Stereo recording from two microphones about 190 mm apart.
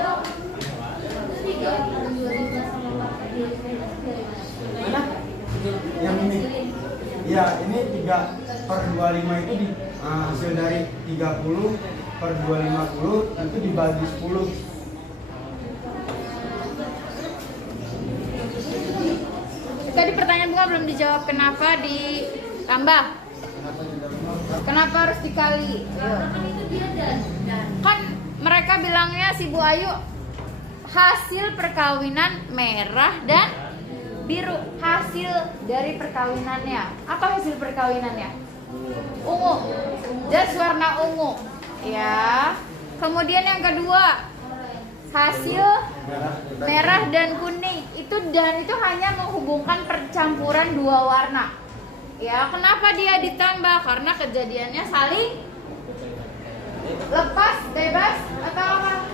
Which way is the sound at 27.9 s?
25° left (ahead or behind).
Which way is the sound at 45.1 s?
15° right (ahead or behind).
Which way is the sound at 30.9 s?
20° right (ahead or behind).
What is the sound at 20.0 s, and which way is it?
A woman's voice, 35° left (ahead or behind).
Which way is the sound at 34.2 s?
5° left (ahead or behind).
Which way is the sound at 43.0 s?
15° left (ahead or behind).